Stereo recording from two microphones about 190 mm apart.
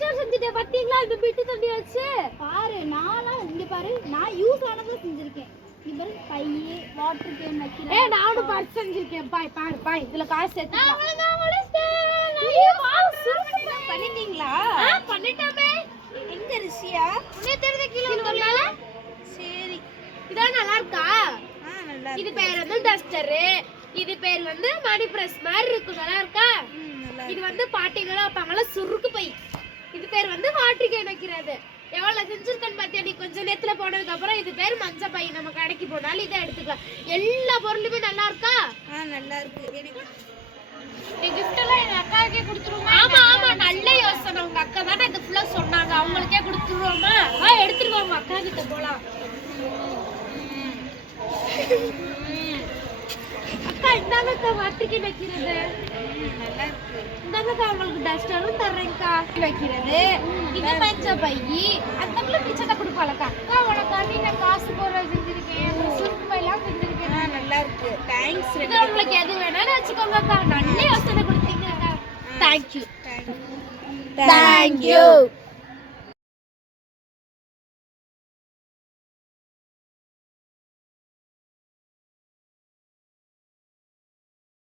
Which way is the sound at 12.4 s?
20° left (ahead or behind).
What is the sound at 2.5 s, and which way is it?
Speech, 35° left (ahead or behind).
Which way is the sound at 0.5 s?
5° right (ahead or behind).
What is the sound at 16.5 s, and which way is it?
Speech, 10° right (ahead or behind).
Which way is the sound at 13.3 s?
5° left (ahead or behind).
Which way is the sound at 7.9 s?
30° right (ahead or behind).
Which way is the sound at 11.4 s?
25° left (ahead or behind).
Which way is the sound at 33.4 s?
10° right (ahead or behind).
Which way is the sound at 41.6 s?
15° left (ahead or behind).